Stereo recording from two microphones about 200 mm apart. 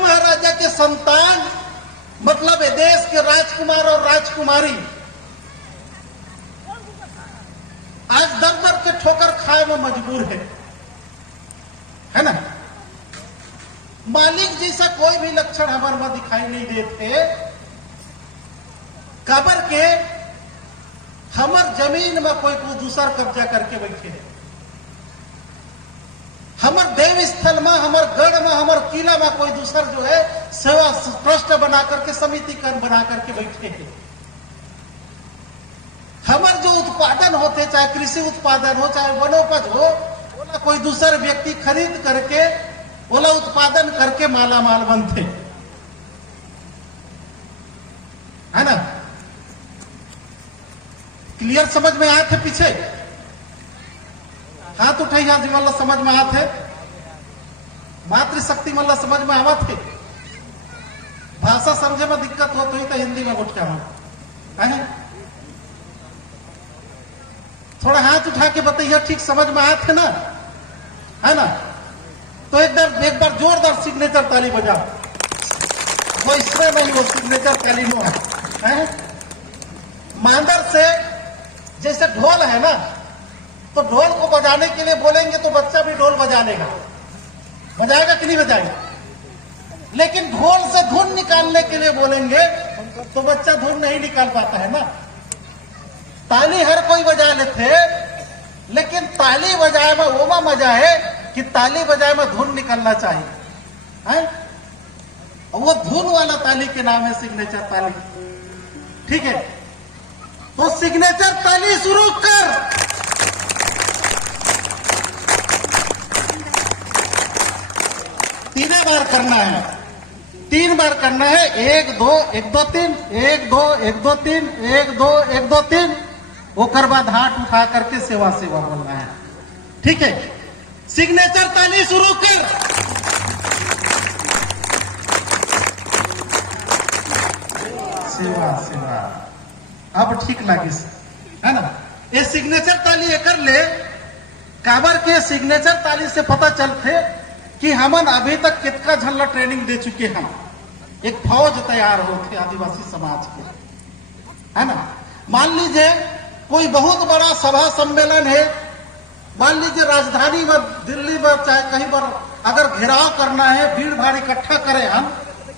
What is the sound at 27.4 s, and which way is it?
A man's voice, 45° right (ahead or behind).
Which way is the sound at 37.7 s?
45° right (ahead or behind).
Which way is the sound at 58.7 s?
45° right (ahead or behind).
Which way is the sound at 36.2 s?
45° right (ahead or behind).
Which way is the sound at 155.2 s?
35° left (ahead or behind).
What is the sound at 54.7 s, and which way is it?
A man's voice, 45° right (ahead or behind).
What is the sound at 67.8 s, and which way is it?
A man's voice, 45° right (ahead or behind).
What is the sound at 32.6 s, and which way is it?
A man's voice, 45° right (ahead or behind).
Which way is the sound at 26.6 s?
45° right (ahead or behind).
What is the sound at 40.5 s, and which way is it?
A man's voice, 45° right (ahead or behind).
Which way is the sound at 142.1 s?
40° right (ahead or behind).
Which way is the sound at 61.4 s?
45° right (ahead or behind).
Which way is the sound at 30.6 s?
45° right (ahead or behind).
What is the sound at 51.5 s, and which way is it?
A man's voice, 45° right (ahead or behind).